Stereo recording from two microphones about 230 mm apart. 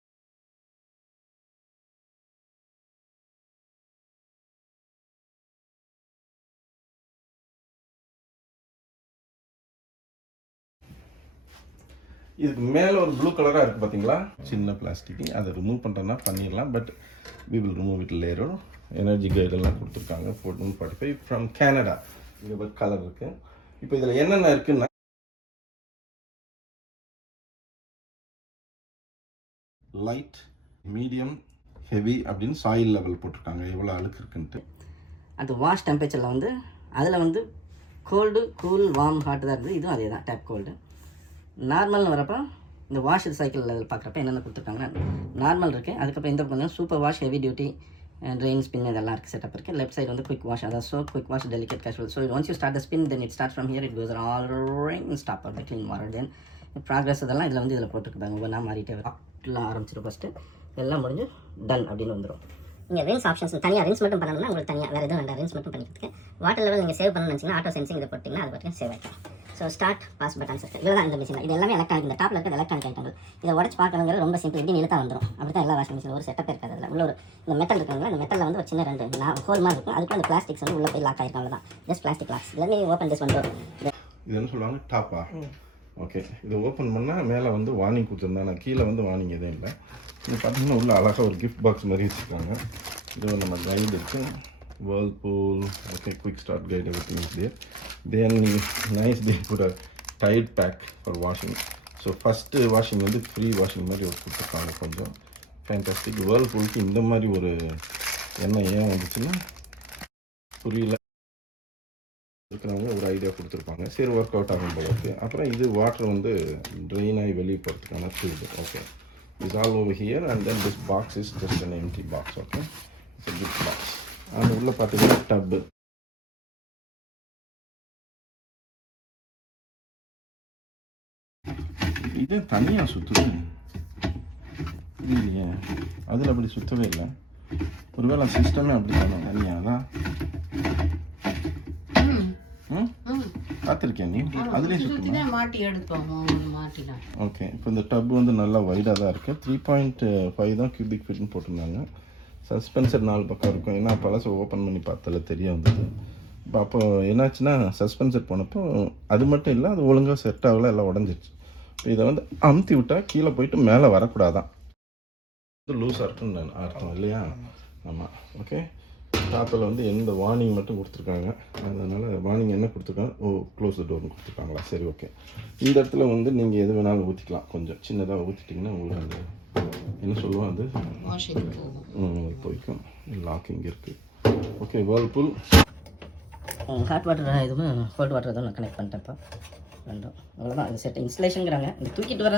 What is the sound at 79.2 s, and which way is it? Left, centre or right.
A woman's voice, right.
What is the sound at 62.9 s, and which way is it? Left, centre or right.
Speech, centre.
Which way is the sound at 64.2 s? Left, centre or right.
Centre.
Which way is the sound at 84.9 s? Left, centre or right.
Right.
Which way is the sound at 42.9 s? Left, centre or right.
Centre.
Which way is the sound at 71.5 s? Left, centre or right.
Centre.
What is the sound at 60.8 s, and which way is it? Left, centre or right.
Speech, centre.